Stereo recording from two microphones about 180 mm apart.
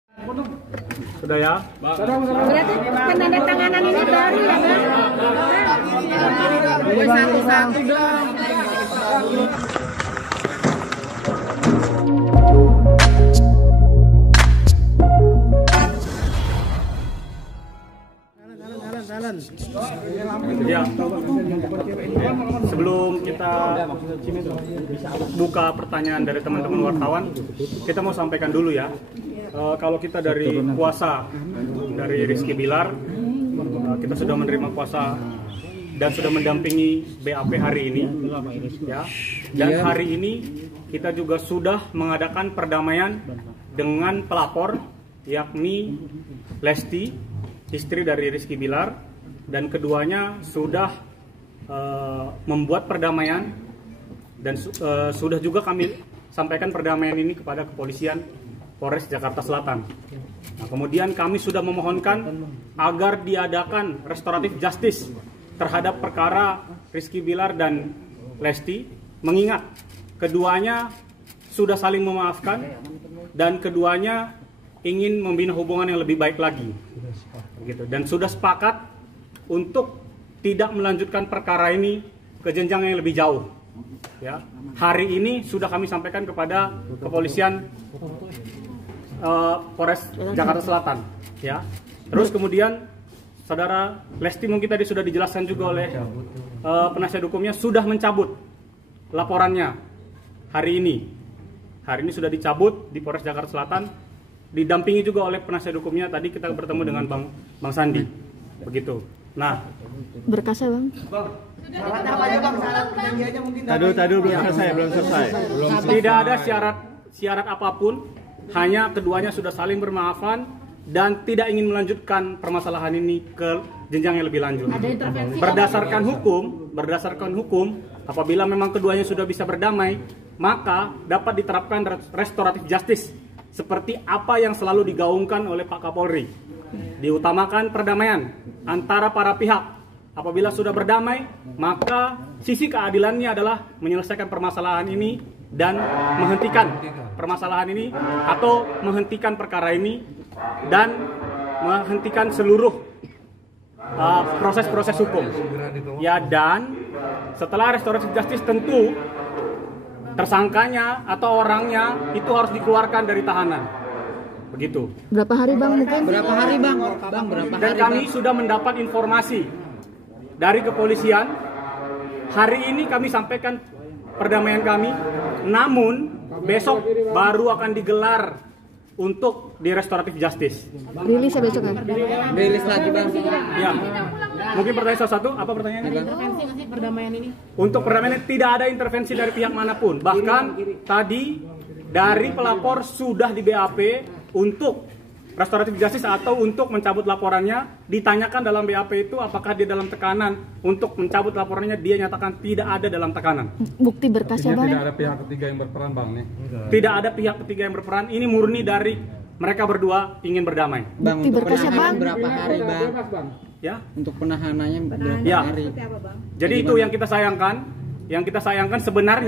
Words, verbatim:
Sudah ya? Sudah, sudah. Berarti penandatanganan ini baru ya, Bang? Satu-satu dong. Ya, sebelum kita buka pertanyaan dari teman-teman wartawan, kita mau sampaikan dulu ya, uh, kalau kita dari kuasa dari Rizky Bilar, uh, kita sudah menerima kuasa dan sudah mendampingi B A P hari ini, ya. Dan hari ini kita juga sudah mengadakan perdamaian dengan pelapor, yakni Lesti, istri dari Rizky Bilar. Dan keduanya sudah uh, membuat perdamaian dan uh, sudah juga kami sampaikan perdamaian ini kepada kepolisian Polres Jakarta Selatan. Nah, kemudian kami sudah memohonkan agar diadakan restoratif justice terhadap perkara Rizky Bilar dan Lesti, mengingat keduanya sudah saling memaafkan dan keduanya ingin membina hubungan yang lebih baik lagi, gitu. Dan sudah sepakat untuk tidak melanjutkan perkara ini ke jenjang yang lebih jauh. Ya, hari ini sudah kami sampaikan kepada kepolisian uh, Polres Jakarta Selatan. Ya, terus kemudian saudara Lesti mungkin tadi sudah dijelaskan juga oleh uh, penasihat hukumnya, sudah mencabut laporannya hari ini. Hari ini sudah dicabut di Polres Jakarta Selatan, didampingi juga oleh penasihat hukumnya. Tadi kita bertemu dengan Bang Bang Sandi, begitu. Nah, berkasnya Bang. Bang, syarat apa aja Bang? Syarat perjanjiannya mungkin. Tadu tadu belum selesai, belum selesai. Belum Tidak ada syarat syarat apapun, hanya keduanya sudah saling bermaafan dan tidak ingin melanjutkan permasalahan ini ke jenjang yang lebih lanjut. Ada intervensi. Berdasarkan hukum, berdasarkan hukum, apabila memang keduanya sudah bisa berdamai, maka dapat diterapkan restoratif justice seperti apa yang selalu digaungkan oleh Pak Kapolri. Diutamakan perdamaian antara para pihak. Apabila sudah berdamai, maka sisi keadilannya adalah menyelesaikan permasalahan ini dan menghentikan permasalahan ini atau menghentikan perkara ini dan menghentikan seluruh proses-proses uh, hukum. Ya, dan setelah restoratif justice tentu tersangkanya atau orangnya itu harus dikeluarkan dari tahanan. Begitu. Berapa hari Bang mungkin? Berapa hari Bang? Bang berapa hari? Dan kami bang? sudah mendapat informasi dari kepolisian. Hari ini kami sampaikan perdamaian kami, namun besok baru akan digelar untuk di restoratif justice. Rilis ya besok kan? Rilis lagi Bang. Ya. Mungkin pertanyaan salah satu, apa pertanyaannya? Ada intervensi nggak sih perdamaian ini? Untuk perdamaian ini tidak ada intervensi dari pihak manapun. Bahkan tadi dari pelapor sudah di B A P untuk restoratif justice atau untuk mencabut laporannya. Ditanyakan dalam B A P itu apakah dia dalam tekanan untuk mencabut laporannya, dia nyatakan tidak ada dalam tekanan. Bukti berkasnya Bang? Tidak ada pihak ketiga yang berperan Bang nih. Tidak ada pihak ketiga yang berperan. Ini murni dari mereka berdua ingin berdamai. Bang, bukti berkasnya Bang? Berapa hari Bang? Ya, untuk penahanannya berapa ya. hari? Jadi itu yang kita sayangkan. Yang kita sayangkan sebenarnya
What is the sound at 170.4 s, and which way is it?
A woman's voice, 10° right (ahead or behind).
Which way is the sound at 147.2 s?
5° right (ahead or behind).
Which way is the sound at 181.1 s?
30° left (ahead or behind).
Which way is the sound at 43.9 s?
10° right (ahead or behind).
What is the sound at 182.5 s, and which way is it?
Speech, 55° right (ahead or behind).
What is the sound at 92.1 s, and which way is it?
A man's voice, 15° right (ahead or behind).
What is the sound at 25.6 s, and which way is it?
Speech, 10° right (ahead or behind).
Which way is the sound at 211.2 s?
35° left (ahead or behind).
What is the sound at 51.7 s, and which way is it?
Mantra, 15° right (ahead or behind).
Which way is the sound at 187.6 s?
15° right (ahead or behind).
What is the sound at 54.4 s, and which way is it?
A man's voice, 10° right (ahead or behind).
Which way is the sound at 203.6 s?
35° left (ahead or behind).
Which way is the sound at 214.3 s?
50° right (ahead or behind).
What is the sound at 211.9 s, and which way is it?
Speech, 50° right (ahead or behind).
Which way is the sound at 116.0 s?
10° right (ahead or behind).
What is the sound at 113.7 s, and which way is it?
Speech, 65° left (ahead or behind).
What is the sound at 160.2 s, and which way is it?
A woman's voice, 10° right (ahead or behind).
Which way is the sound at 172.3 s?
15° right (ahead or behind).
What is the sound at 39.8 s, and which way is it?
Speech, 10° right (ahead or behind).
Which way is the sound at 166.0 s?
50° right (ahead or behind).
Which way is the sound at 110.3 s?
35° left (ahead or behind).